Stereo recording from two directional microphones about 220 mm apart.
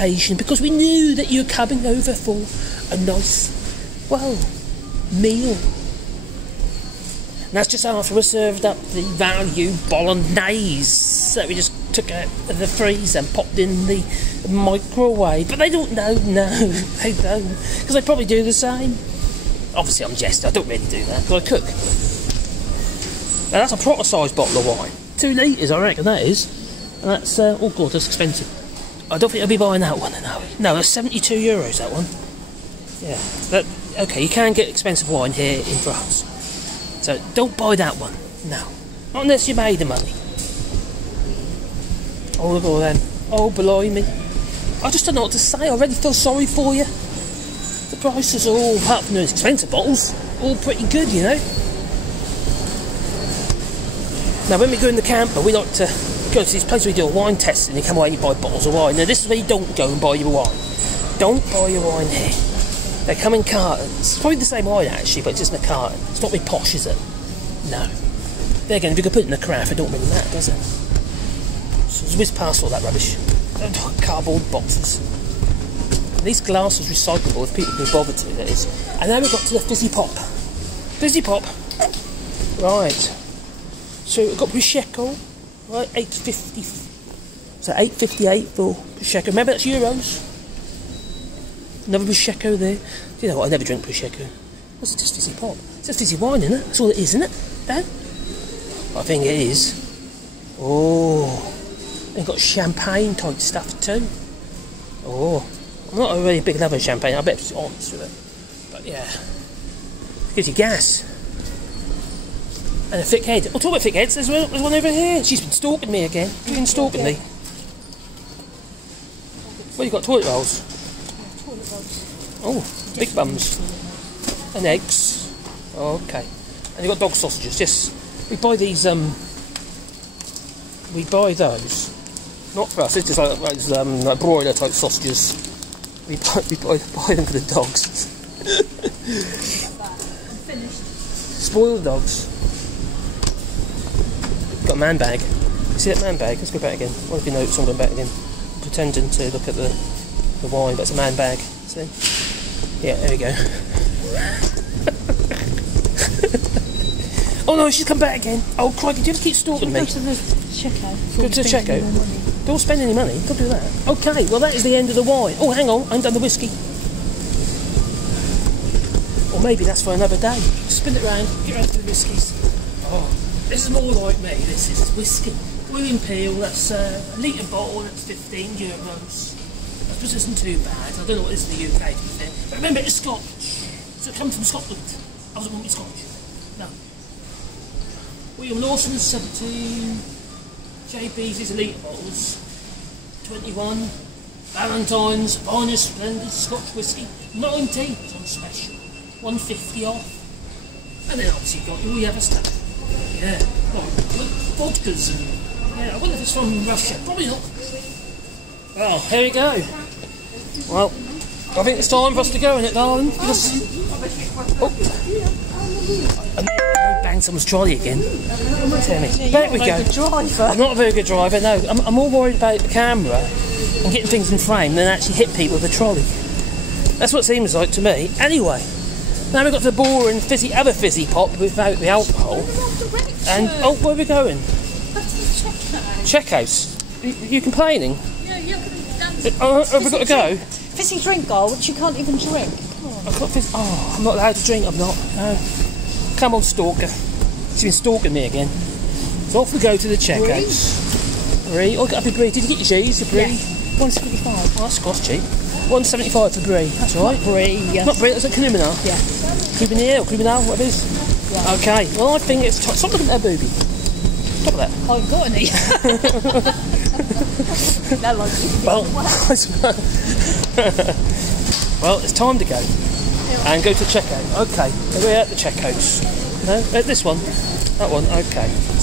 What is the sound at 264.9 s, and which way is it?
Speech, 35° left (ahead or behind).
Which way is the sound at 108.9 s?
5° right (ahead or behind).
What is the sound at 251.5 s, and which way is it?
Speech, 5° left (ahead or behind).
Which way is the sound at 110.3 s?
10° left (ahead or behind).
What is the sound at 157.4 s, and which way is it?
Speech, centre (ahead or behind).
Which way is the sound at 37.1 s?
5° right (ahead or behind).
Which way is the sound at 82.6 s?
5° left (ahead or behind).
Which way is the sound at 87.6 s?
15° right (ahead or behind).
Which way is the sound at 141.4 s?
15° left (ahead or behind).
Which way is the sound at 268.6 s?
10° left (ahead or behind).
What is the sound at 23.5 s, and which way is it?
A woman's voice, centre (ahead or behind).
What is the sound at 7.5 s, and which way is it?
Speech, 10° right (ahead or behind).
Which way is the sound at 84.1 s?
Centre (ahead or behind).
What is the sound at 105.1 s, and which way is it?
Speech, 5° right (ahead or behind).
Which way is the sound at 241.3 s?
25° left (ahead or behind).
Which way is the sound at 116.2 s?
Centre (ahead or behind).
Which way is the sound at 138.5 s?
20° left (ahead or behind).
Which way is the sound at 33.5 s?
Centre (ahead or behind).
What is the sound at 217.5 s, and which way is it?
Speech, 5° left (ahead or behind).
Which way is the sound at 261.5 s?
5° left (ahead or behind).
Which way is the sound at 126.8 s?
10° left (ahead or behind).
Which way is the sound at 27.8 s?
45° left (ahead or behind).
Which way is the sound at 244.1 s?
15° left (ahead or behind).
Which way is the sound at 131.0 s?
30° left (ahead or behind).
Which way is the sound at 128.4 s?
30° left (ahead or behind).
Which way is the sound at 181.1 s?
40° right (ahead or behind).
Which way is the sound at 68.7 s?
10° right (ahead or behind).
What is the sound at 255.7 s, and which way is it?
Speech, centre (ahead or behind).